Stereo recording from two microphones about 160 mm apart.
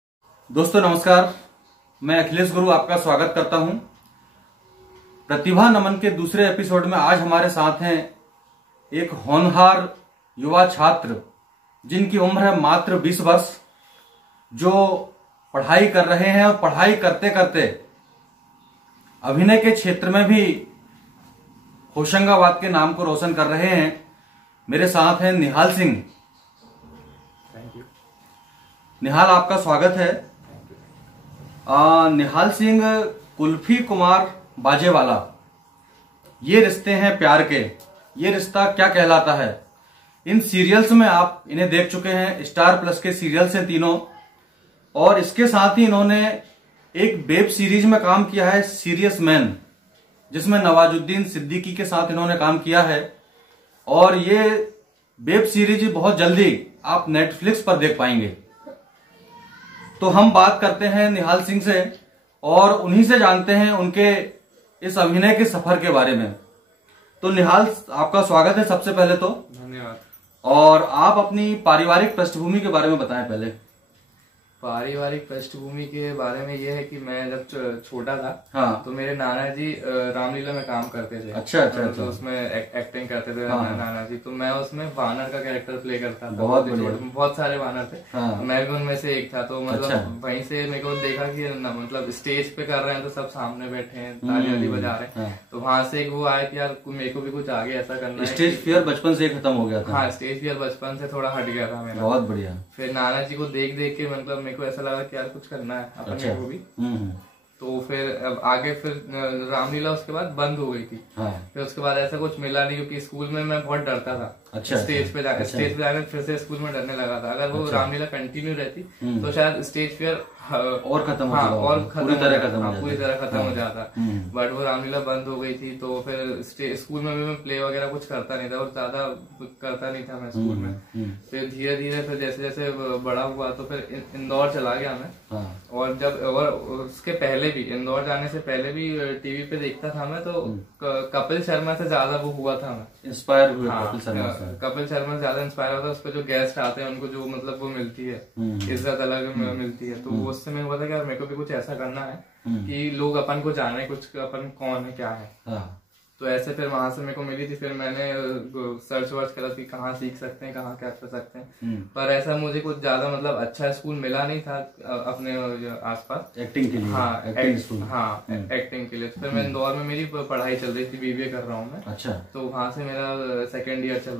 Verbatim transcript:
दोस्तों नमस्कार, मैं अखिलेश गुरु आपका स्वागत करता हूं। प्रतिभा नमन के दूसरे एपिसोड में आज हमारे साथ हैं एक होनहार युवा छात्र जिनकी उम्र है मात्र बीस वर्ष, जो पढ़ाई कर रहे हैं और पढ़ाई करते करते अभिनय के क्षेत्र में भी होशंगाबाद के नाम को रोशन कर रहे हैं। मेरे साथ हैं निहाल सिंह। थैंक यू निहाल, आपका स्वागत है। आ, निहाल सिंह कुल्फी कुमार बाजेवाला, ये रिश्ते हैं प्यार के, ये रिश्ता क्या कहलाता है। इन सीरियल्स में आप इन्हें देख चुके हैं, स्टार प्लस के सीरियल्स हैं तीनों, और इसके साथ ही इन्होंने एक वेब सीरीज में काम किया है सीरियस मैन, जिसमें नवाजुद्दीन सिद्दीकी के साथ इन्होंने काम किया है। और ये वेब सीरीज बहुत जल्दी आप नेटफ्लिक्स पर देख पाएंगे। तो हम बात करते हैं निहाल सिंह से और उन्हीं से जानते हैं उनके इस अभिनय के सफर के बारे में। तो निहाल, आपका स्वागत है सबसे पहले तो। धन्यवाद। और आप अपनी पारिवारिक पृष्ठभूमि के बारे में बताएं पहले। पारिवारिक पृष्ठभूमि के बारे में ये है कि मैं जब छोटा था, हाँ, तो मेरे नाना जी रामलीला में काम करते थे। अच्छा अच्छा, तो उसमें एक, एक्टिंग करते थे, हाँ, नाना जी। तो मैं उसमें वानर का कैरेक्टर प्ले करता था। बहुत बहुत सारे वानर थे, हाँ, मैं भी उनमें से एक था। तो मतलब अच्छा। वहीं से मेरे को देखा कि न, मतलब स्टेज पे कर रहे हैं तो सब सामने बैठे हैं, ताली वाली बजा रहे हैं। तो वहां से एक वो आया कि यार मेरे को भी कुछ आगे ऐसा करना है। स्टेज फियर बचपन से खत्म हो गया था? हाँ, स्टेज फियर बचपन से थोड़ा हट गया था मेरा। बहुत बढ़िया। फिर नाना जी को देख देख के मतलब को ऐसा लगा कि यार कुछ करना है अपने अच्छा। को भी। तो फिर अब आगे फिर रामलीला उसके बाद बंद हो गई थी। हाँ। फिर उसके बाद ऐसा कुछ मिला नहीं, क्योंकि स्कूल में मैं बहुत डरता था। अच्छा, स्टेज पे जाकर अच्छा। स्टेज पे जाकर फिर से स्कूल में डरने लगा था। अगर वो अच्छा। रामलीला कंटिन्यू रहती तो शायद स्टेज फियर और खत्म हाँ, और पूरी तरह खत्म पूरी तरह खत्म हो जाता। बट वो रामलीला बंद हो गई थी। तो फिर स्कूल में भी मैं प्ले वगैरह कुछ करता नहीं था और ज्यादा करता नहीं था मैं स्कूल में। फिर धीरे धीरे फिर जैसे जैसे बड़ा हुआ तो फिर इंदौर चला गया मैं। और जब और उसके पहले भी, इंदौर जाने से पहले भी टीवी पे देखता था मैं, तो कपिल शर्मा से ज्यादा वो हुआ था मैं, इंस्पायर हुआ। हाँ, कपिल शर्मा से कपिल शर्मा से ज्यादा इंस्पायर होता है। उस पर जो गेस्ट आते हैं उनको जो मतलब वो मिलती है, इज्जत अलग मिलती है। तो उससे मैं हुआ था कि यार मेरे को भी कुछ ऐसा करना है कि लोग अपन को जाने कुछ अपन कौन है क्या है। हाँ। तो ऐसे फिर वहां से मेरे को मिली थी। फिर मैंने सर्च वर्च करा कि कहाँ सीख सकते हैं, कहाँ क्या कर सकते हैं। पर ऐसा मुझे कुछ ज्यादा मतलब अच्छा स्कूल मिला नहीं था अपने आसपास एक्टिंग के लिए। हाँ, एक्टिंग स्कूल। हाँ, एक्टिंग के लिए। फिर मैं इंदौर में मेरी पढ़ाई चल रही थी, बीबीए कर रहा हूँ मैं। अच्छा। तो वहां से मेरा सेकेंड ईयर चल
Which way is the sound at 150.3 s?
15° left (ahead or behind).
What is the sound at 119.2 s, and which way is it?
Speech, 15° left (ahead or behind).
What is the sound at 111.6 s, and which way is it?
Speech, 15° left (ahead or behind).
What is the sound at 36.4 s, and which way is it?
Speech, 10° right (ahead or behind).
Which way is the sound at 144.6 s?
15° left (ahead or behind).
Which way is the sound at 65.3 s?
10° right (ahead or behind).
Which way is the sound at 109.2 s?
15° left (ahead or behind).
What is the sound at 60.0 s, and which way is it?
A man's voice, 10° right (ahead or behind).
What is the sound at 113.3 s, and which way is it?
Speech, 15° left (ahead or behind).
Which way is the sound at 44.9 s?
5° right (ahead or behind).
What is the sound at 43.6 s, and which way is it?
A man's voice, 10° right (ahead or behind).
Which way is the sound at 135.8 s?
15° left (ahead or behind).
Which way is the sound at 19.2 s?
10° right (ahead or behind).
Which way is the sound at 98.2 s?
5° right (ahead or behind).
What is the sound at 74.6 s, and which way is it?
Speech, 15° left (ahead or behind).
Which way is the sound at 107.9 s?
15° left (ahead or behind).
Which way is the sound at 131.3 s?
15° left (ahead or behind).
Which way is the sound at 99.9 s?
15° left (ahead or behind).